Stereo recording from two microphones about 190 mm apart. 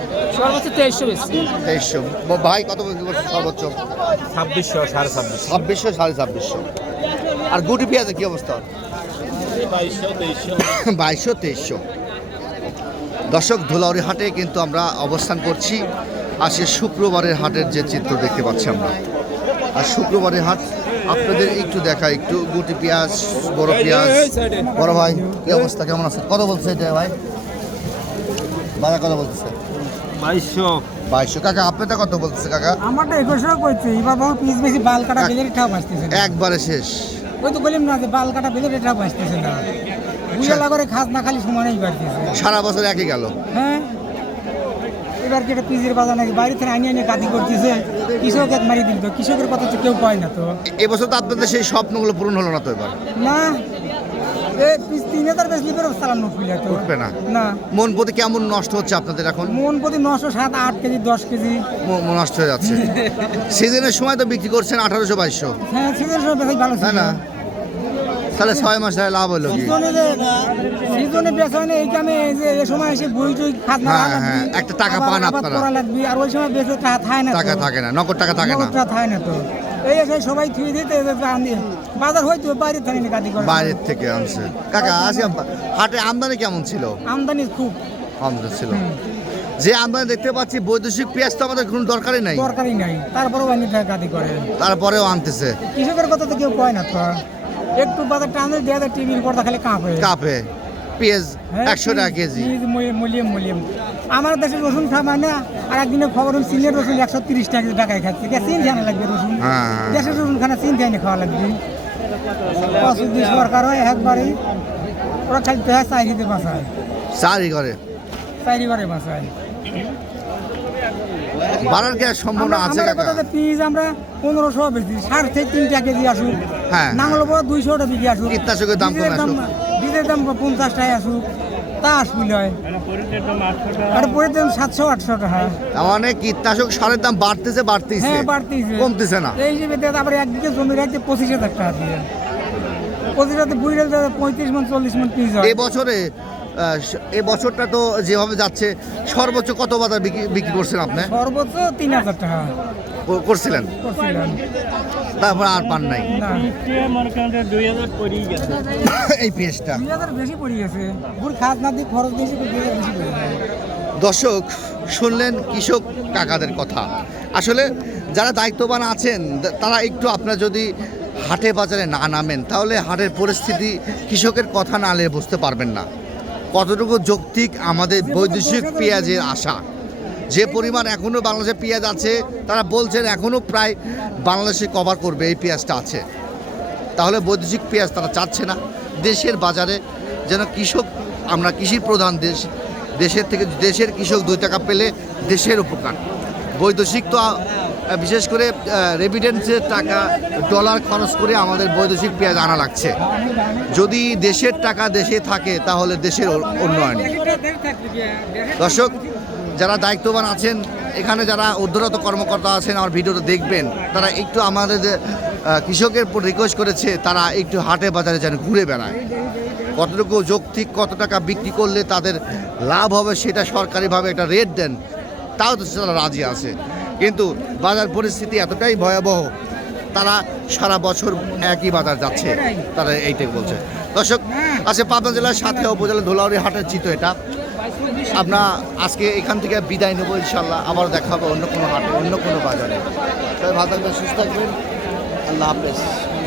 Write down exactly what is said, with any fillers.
সর্বোচ্চ তেইশশো বেশি তেইশশো ভাই কত সর্বোচ্চ ছাব্বিশশো সাড়ে ছাব্বিশ ছাব্বিশশো সাড়ে ছাব্বিশশো আর গুটি পেঁয়াজের কি অবস্থা বাইশশো তেইশশো দর্শক ধুলাউড়ি হাটে কিন্তু আমরা অবস্থান করছি আজকে শুক্রবারের হাটের যে চিত্র দেখতে পাচ্ছি আমরা আর শুক্রবারের হাট আপনাদের একটু দেখা একটু গুটি পেঁয়াজ বড় পেঁয়াজ বড় ভাই কি অবস্থা কেমন আছে কত বলছে এটা ভাই বাজার কত বলতেছে বাইশশো বাইশশো কাকা আপনারটা কত বলতেছে কাকা আমারটা একুশশো কইছে এবার বহু পিস বেশি বাল কাটা বেলে রেটা বাঁচতেছে একবারে শেষ ওই তো বললাম না যে বাল কাটা বেলে রেটা বাঁচতেছে না বুঝলা করে খাস না খালি সমানই বাড়তেছে সারা বছর একই গেল হ্যাঁ এবার কি এটা পিসের বাজার নাকি বাইরে থেকে আনিয়ে আনিয়ে কাটি করতেছে কৃষকের মারি দিল তো কৃষকের কথা তো কেউ পায় না তো এবছর তো আপনাদের সেই স্বপ্নগুলো পূরণ হলো না তো এবার না এই পিস তিন হাজার বেশি করে সালাম নফিলা তো উঠবে না না মন প্রতি কেমন নষ্ট হচ্ছে আপনাদের এখন মন প্রতি নশো সাত আট কেজি দশ কেজি নষ্ট হয়ে যাচ্ছে সিজনের সময় তো বিক্রি করছেন আঠারোশো বাইশশো হ্যাঁ সিজনের সময় বেশি ভালো ছিল না তাহলে ছয় মাস ধরে লাভ হলো কি সিজনে বেচা হয় না এই কামে যে এই সময় এসে বই টই খাত না হ্যাঁ একটা টাকা পান আপনারা করা লাগবে আর ওই সময় বেচে টাকা থাকে না টাকা থাকে না নগদ টাকা থাকে না টাকা থাকে না তো এই এসে সবাই থুই দিতে আনি বাজার হয়তো বাইরে থেকে কাটি করে বাইরে থেকে আনছে কাকা আজকে হাটে আমদানি কেমন ছিল আমদানি খুব কম ছিল যে আমরা দেখতে পাচ্ছি বৈদেশিক পেঁয়াজ তো আমাদের কোনো দরকারই নাই দরকারই নাই তারপরেও আনি কাটি করে তারপরেও আনতেছে কৃষকের কথা তো কেউ কয় না তো একটু বাজার টানে দেয়া যায় টিভির পর্দা খালি কাঁপে কাঁপে পেঁয়াজ একশো টাকা কেজি মূল্যম মূল্যম আমার দেশে রসুন খাবার না আর একদিনে খবর হল চীনের রসুন একশো তিরিশ টাকা টাকায় খাচ্ছে চীন জানা লাগবে রসুন দেশের রসুন খানা চীন জানে খাওয়া লাগবে অসুবিধা সরকার হয় একবারে ওরা খালি তো হয় চাইরিতে বাঁচায় চারি করে চারি করে বাঁচায় বাড়ার কি সম্ভাবনা আছে কাকা পিস আমরা পনেরোশো বেশি সাড়ে থেকে তিন টাকা কেজি আসুক হ্যাঁ নাঙ্গল পর দুইশো টাকা বিক্রি আসুক কীটনাশকের দাম কম আসুক বীজের দাম পঞ্চাশ টাকা আসুক তা আসবিল হয় আর পরের দাম সাতশো আটশো টাকা মানে কীটনাশক সারের দাম বাড়তেছে বাড়তেছে হ্যাঁ বাড়তেছে কমতেছে না এই হিসেবে তারপরে একদিকে জমি রাখতে পঁচিশ হাজার টাকা দিয়ে পঁচিশ হাজার বুড়ি পঁয়ত্রিশ মন চল্লিশ মন পিস হয় এবছরে এই বছরটা তো যেভাবে যাচ্ছে সর্বোচ্চ কত বাজার বিক্রি করছেন আপনি সর্বোচ্চ তিন হাজার টাকা করছিলেন তারপর আর পান নাই এই পেঁয়াজটা বেশি পড়ে গেছে খাত না দিয়ে খরচ বেশি দর্শক শুনলেন কৃষক কাকাদের কথা আসলে যারা দায়িত্ববান আছেন তারা একটু আপনার যদি হাটে বাজারে না নামেন তাহলে হাটের পরিস্থিতি কৃষকের কথা না নিলে বুঝতে পারবেন না কতটুকু যৌক্তিক আমাদের বৈদেশিক পেঁয়াজের আশা যে পরিমাণ এখনও বাংলাদেশে পেঁয়াজ আছে তারা বলছেন এখনও প্রায় বাংলাদেশে কভার করবে এই পেঁয়াজটা আছে তাহলে বৈদেশিক পেঁয়াজ তারা চাচ্ছে না দেশের বাজারে যেন কৃষক আমরা কৃষি প্রধান দেশ দেশের থেকে দেশের কৃষক দুই টাকা পেলে দেশের উপকার বৈদেশিক তো বিশেষ করে রেমিটেন্সের টাকা ডলার খরচ করে আমাদের বৈদেশিক পেঁয়াজ আনা লাগছে যদি দেশের টাকা দেশে থাকে তাহলে দেশের উন্নয়ন দর্শক যারা দায়িত্ববান আছেন এখানে যারা ঊর্ধ্বতন কর্মকর্তা আছেন আমার ভিডিওটা দেখবেন তারা একটু আমাদের কৃষকের উপর রিকোয়েস্ট করেছে তারা একটু হাটে বাজারে যেন ঘুরে বেড়ায় কতটুকু যৌক্তিক কত টাকা বিক্রি করলে তাদের লাভ হবে সেটা সরকারিভাবে একটা রেট দেন তাও তো তারা রাজি আছে কিন্তু বাজার পরিস্থিতি এতটাই ভয়াবহ তারা সারা বছর একই বাজার যাচ্ছে তারা এইটাই বলছে দর্শক আচ্ছা পাবনা জেলার সাথে উপজেলা ধুলাউড়ি হাটের চিত্র এটা আমরা আজকে এখান থেকে বিদায় নেবো ইনশাল্লাহ আবার দেখা হবে অন্য কোনো হাটে অন্য কোনো বাজারে সবাই ভালো থাকবেন সুস্থ থাকবেন আল্লাহ হাফেজ।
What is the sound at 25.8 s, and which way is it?
Speech, 10° left (ahead or behind).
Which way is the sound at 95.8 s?
15° left (ahead or behind).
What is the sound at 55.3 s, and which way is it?
Speech, 15° left (ahead or behind).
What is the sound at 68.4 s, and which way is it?
Speech, 10° left (ahead or behind).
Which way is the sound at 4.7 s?
15° left (ahead or behind).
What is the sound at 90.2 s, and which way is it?
A man's voice, 10° left (ahead or behind).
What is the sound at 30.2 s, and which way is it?
Speech, 10° left (ahead or behind).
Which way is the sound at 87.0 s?
10° left (ahead or behind).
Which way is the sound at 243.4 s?
25° right (ahead or behind).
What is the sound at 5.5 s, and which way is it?
Speech, centre (ahead or behind).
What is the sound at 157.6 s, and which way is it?
Speech, 35° right (ahead or behind).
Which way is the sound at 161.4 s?
10° right (ahead or behind).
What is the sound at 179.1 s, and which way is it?
Speech, centre (ahead or behind).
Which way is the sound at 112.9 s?
20° left (ahead or behind).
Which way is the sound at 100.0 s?
Centre (ahead or behind).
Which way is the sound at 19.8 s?
15° right (ahead or behind).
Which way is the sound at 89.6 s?
5° right (ahead or behind).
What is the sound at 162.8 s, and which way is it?
Speech, 50° left (ahead or behind).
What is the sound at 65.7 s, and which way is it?
Speech, 10° left (ahead or behind).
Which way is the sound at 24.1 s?
55° left (ahead or behind).